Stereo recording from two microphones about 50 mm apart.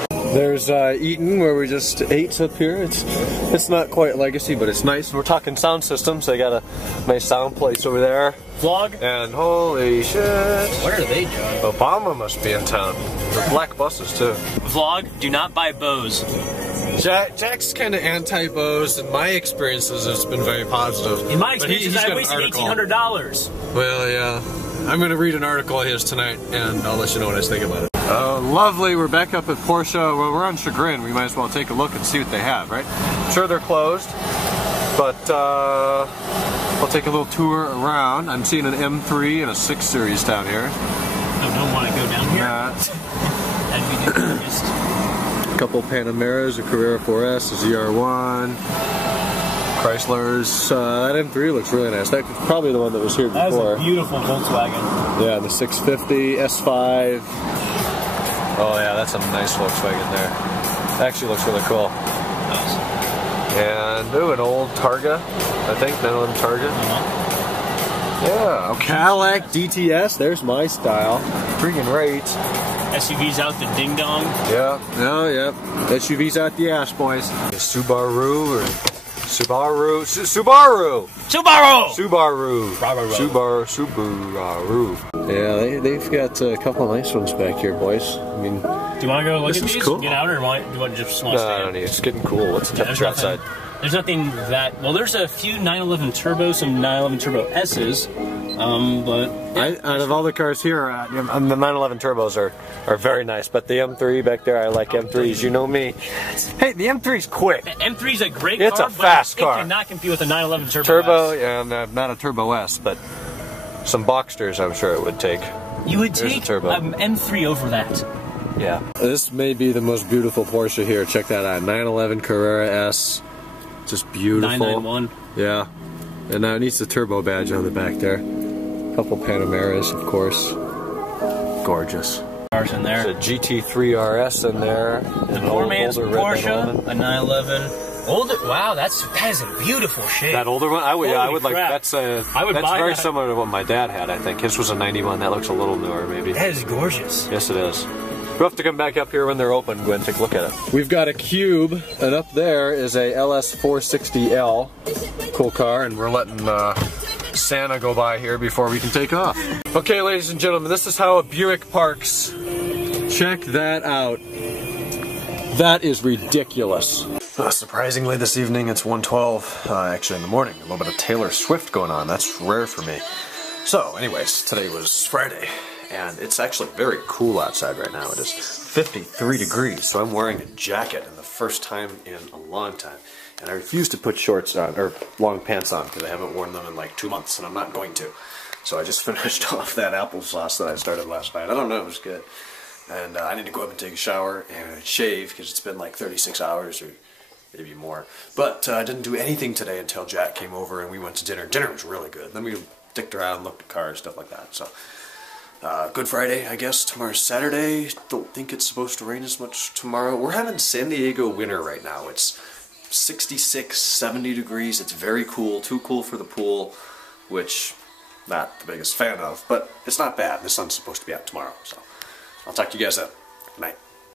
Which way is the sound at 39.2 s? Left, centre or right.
Centre.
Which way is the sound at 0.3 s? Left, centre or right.
Left.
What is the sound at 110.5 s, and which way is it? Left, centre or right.
Speech, right.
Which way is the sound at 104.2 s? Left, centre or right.
Right.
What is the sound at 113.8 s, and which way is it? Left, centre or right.
Speech, centre.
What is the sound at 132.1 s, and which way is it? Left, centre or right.
Speech, centre.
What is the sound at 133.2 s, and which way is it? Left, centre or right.
Speech, right.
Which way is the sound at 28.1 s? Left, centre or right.
Left.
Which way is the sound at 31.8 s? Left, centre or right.
Centre.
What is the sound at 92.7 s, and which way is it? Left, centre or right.
Speech, centre.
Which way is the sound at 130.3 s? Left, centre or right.
Left.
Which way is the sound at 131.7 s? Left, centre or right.
Centre.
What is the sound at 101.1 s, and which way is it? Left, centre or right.
Speech, right.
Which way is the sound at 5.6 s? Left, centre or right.
Centre.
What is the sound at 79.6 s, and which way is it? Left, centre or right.
Speech, centre.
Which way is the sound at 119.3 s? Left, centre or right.
Left.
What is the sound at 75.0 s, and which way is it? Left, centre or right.
Speech, left.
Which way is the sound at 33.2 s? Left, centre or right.
Centre.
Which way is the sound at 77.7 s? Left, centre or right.
Centre.